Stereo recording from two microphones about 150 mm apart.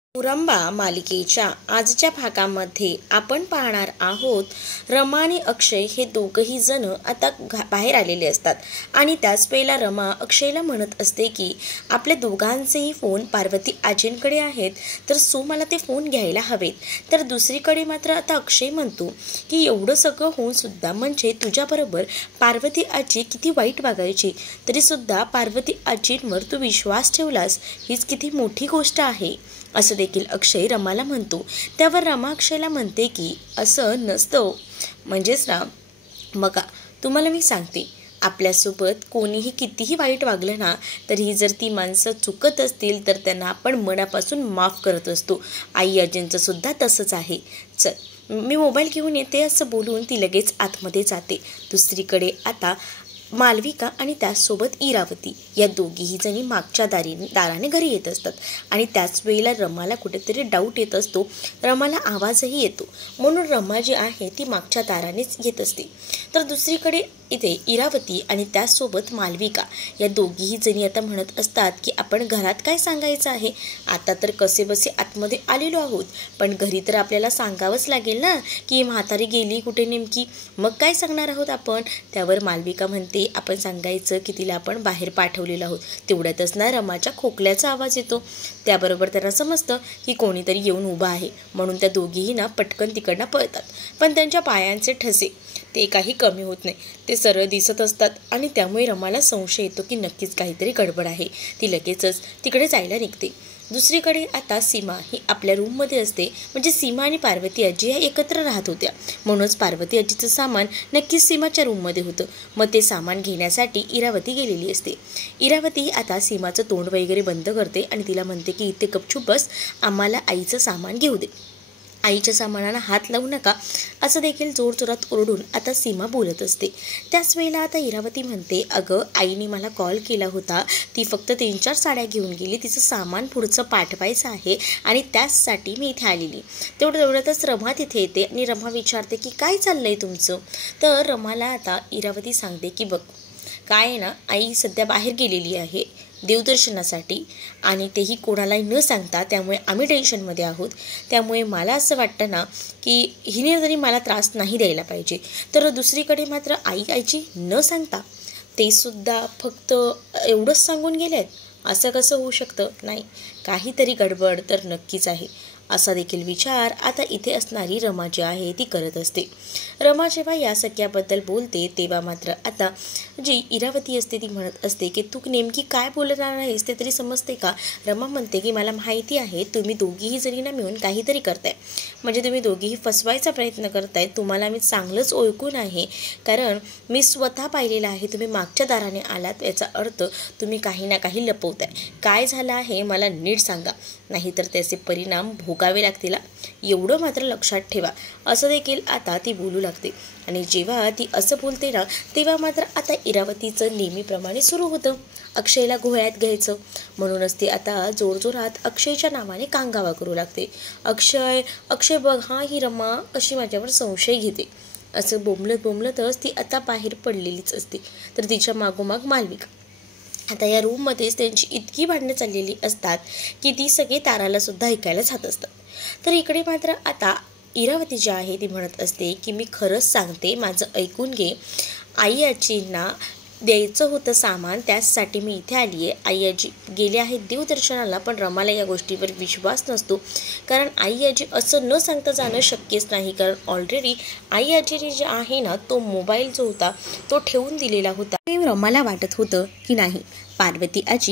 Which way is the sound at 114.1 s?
20° left (ahead or behind).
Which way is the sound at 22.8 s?
20° left (ahead or behind).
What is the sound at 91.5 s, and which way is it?
A woman's voice, 25° left (ahead or behind).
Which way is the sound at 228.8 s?
20° left (ahead or behind).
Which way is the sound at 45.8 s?
20° left (ahead or behind).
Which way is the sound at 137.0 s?
20° left (ahead or behind).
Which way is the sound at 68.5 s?
20° left (ahead or behind).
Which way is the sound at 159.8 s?
25° left (ahead or behind).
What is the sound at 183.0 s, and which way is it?
A woman's voice, 20° left (ahead or behind).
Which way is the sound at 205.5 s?
25° left (ahead or behind).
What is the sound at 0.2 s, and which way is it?
Speech, 20° left (ahead or behind).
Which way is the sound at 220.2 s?
25° left (ahead or behind).